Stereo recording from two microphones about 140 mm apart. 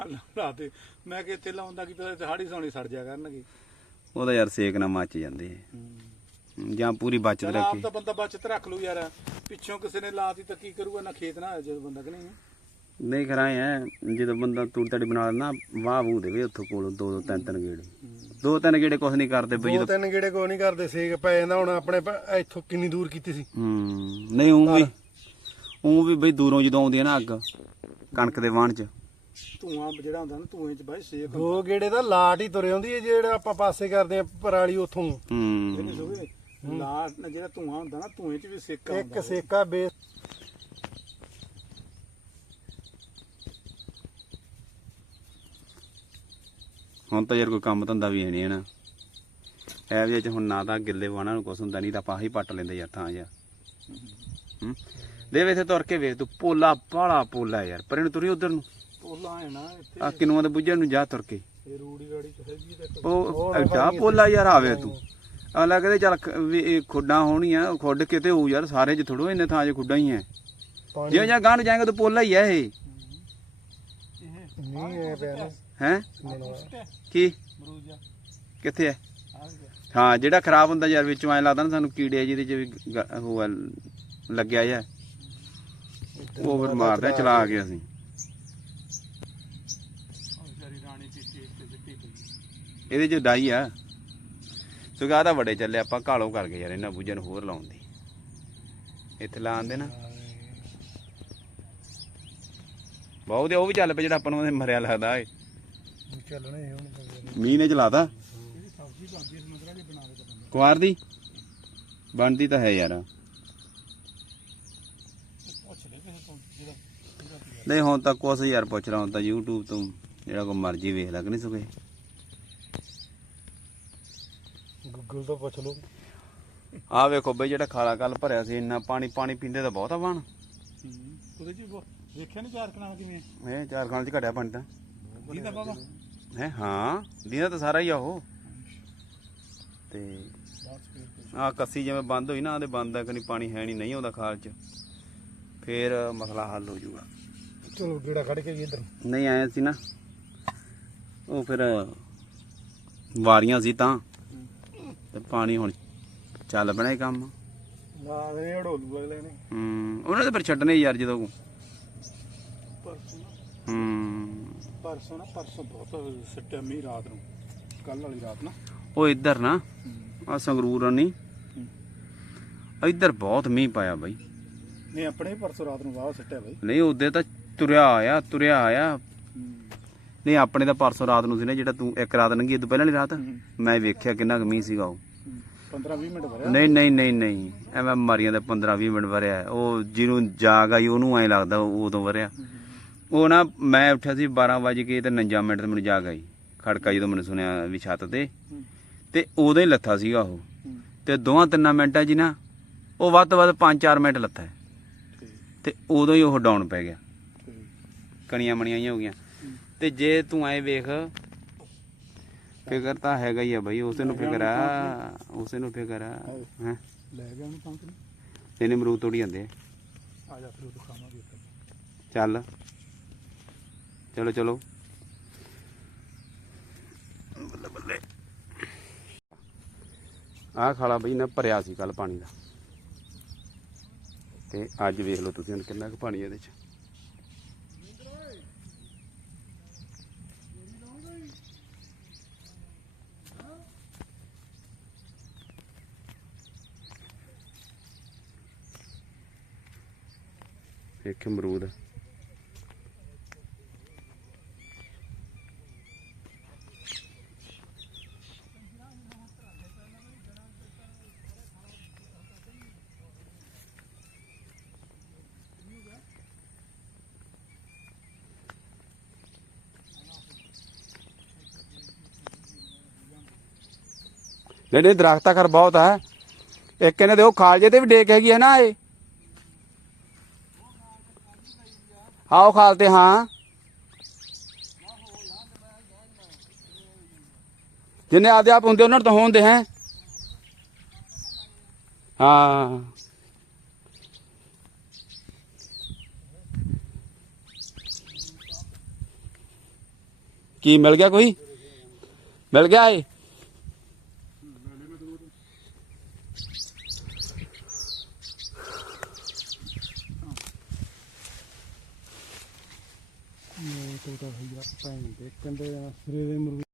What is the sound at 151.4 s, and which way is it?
Speech, 40° right (ahead or behind).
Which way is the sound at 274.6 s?
30° right (ahead or behind).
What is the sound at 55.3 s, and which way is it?
Speech, 5° right (ahead or behind).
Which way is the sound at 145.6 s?
5° right (ahead or behind).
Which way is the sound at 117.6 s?
15° right (ahead or behind).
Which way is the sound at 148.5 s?
75° right (ahead or behind).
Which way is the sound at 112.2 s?
90° right.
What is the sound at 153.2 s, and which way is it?
Speech, 40° right (ahead or behind).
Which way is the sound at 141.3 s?
Centre (ahead or behind).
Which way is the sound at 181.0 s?
15° right (ahead or behind).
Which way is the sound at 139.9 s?
15° right (ahead or behind).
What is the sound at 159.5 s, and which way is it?
Speech, 10° right (ahead or behind).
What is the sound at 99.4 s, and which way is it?
Speech, 5° left (ahead or behind).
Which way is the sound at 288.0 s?
30° right (ahead or behind).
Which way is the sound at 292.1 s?
40° right (ahead or behind).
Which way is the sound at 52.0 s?
5° right (ahead or behind).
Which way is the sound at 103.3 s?
5° left (ahead or behind).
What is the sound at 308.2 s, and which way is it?
Chirp, 30° right (ahead or behind).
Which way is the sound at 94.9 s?
Centre (ahead or behind).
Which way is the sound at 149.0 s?
30° right (ahead or behind).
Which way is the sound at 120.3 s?
15° right (ahead or behind).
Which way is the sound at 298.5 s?
45° right (ahead or behind).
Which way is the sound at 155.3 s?
35° right (ahead or behind).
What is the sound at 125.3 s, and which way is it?
Speech, centre (ahead or behind).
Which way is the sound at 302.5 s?
40° right (ahead or behind).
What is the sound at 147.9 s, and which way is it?
Speech, 65° right (ahead or behind).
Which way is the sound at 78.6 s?
Centre (ahead or behind).